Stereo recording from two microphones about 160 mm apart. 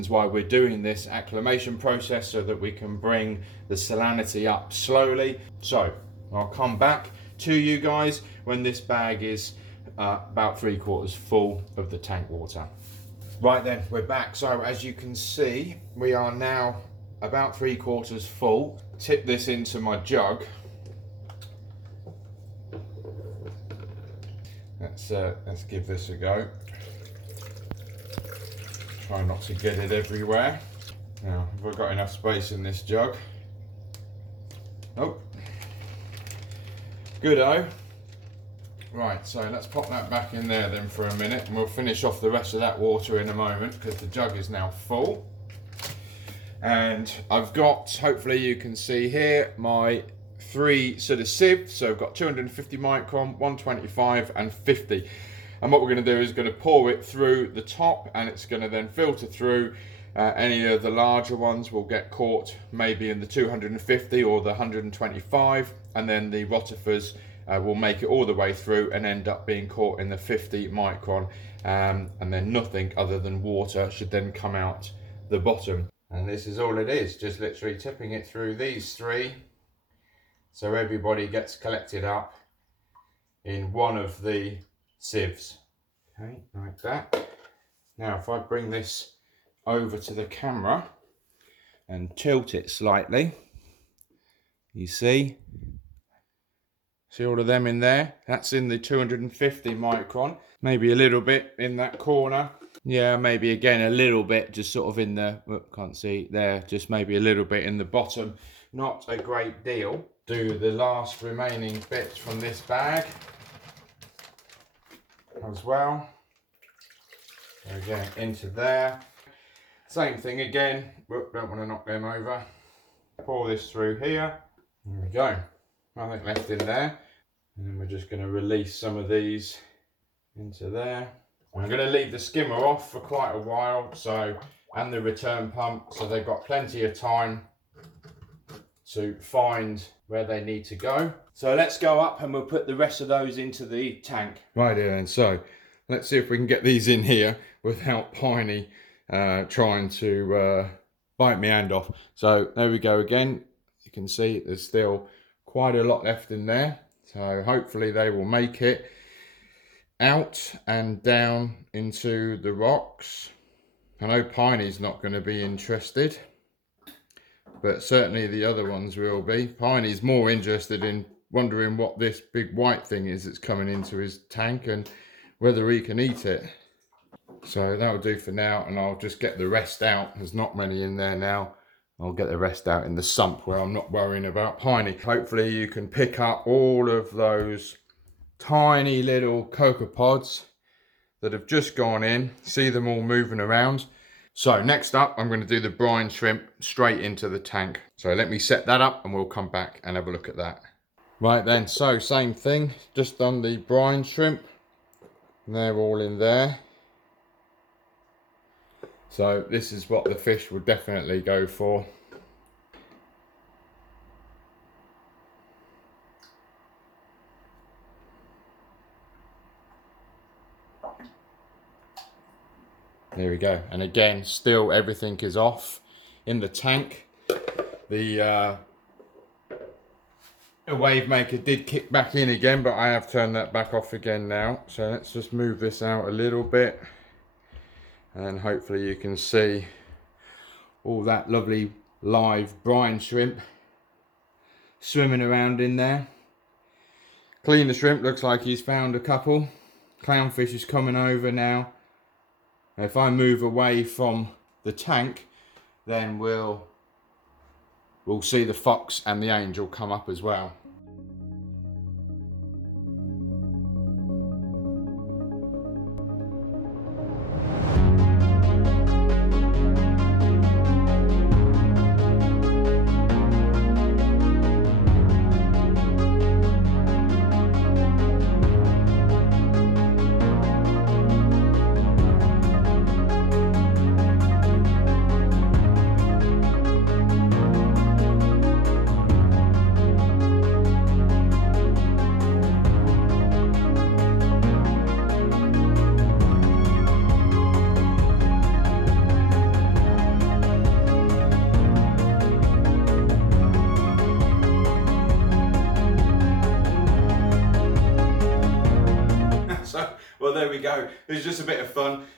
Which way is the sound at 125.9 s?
10° right (ahead or behind).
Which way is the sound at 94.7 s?
55° right (ahead or behind).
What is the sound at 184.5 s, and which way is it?
Speech, 25° left (ahead or behind).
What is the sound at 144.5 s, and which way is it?
Speech, 65° left (ahead or behind).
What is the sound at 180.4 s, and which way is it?
Speech, 35° left (ahead or behind).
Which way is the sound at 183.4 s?
55° left (ahead or behind).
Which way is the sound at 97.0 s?
60° right (ahead or behind).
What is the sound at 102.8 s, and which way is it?
Speech, 60° right (ahead or behind).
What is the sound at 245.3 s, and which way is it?
Speech, 65° left (ahead or behind).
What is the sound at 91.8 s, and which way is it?
Speech, 55° right (ahead or behind).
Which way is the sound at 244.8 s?
70° left (ahead or behind).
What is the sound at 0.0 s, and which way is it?
Speech, 55° right (ahead or behind).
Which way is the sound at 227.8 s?
60° left (ahead or behind).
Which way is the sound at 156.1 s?
65° left (ahead or behind).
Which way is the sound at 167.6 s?
80° left.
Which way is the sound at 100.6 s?
60° right (ahead or behind).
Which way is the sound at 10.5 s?
60° right (ahead or behind).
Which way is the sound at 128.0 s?
15° right (ahead or behind).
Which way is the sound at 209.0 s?
70° left (ahead or behind).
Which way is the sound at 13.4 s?
40° right (ahead or behind).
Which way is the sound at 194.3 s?
35° left (ahead or behind).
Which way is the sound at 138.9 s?
5° right (ahead or behind).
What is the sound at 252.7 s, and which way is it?
Speech, 60° left (ahead or behind).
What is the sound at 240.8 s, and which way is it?
Speech, 65° left (ahead or behind).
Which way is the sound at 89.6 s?
40° right (ahead or behind).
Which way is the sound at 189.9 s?
40° left (ahead or behind).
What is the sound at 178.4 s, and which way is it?
Speech, 70° left (ahead or behind).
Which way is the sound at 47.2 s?
60° right (ahead or behind).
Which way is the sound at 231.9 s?
30° left (ahead or behind).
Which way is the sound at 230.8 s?
55° left (ahead or behind).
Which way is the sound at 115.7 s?
20° right (ahead or behind).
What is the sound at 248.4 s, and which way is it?
Speech, 45° left (ahead or behind).